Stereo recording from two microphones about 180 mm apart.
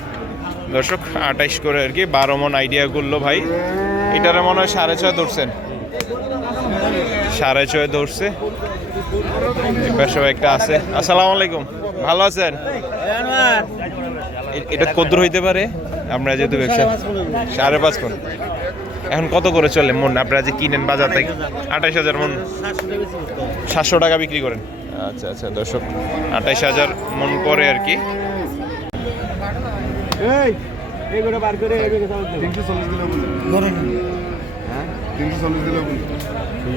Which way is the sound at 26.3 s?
5° right (ahead or behind).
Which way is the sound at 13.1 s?
20° left (ahead or behind).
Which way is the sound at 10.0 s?
5° right (ahead or behind).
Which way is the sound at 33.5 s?
65° right (ahead or behind).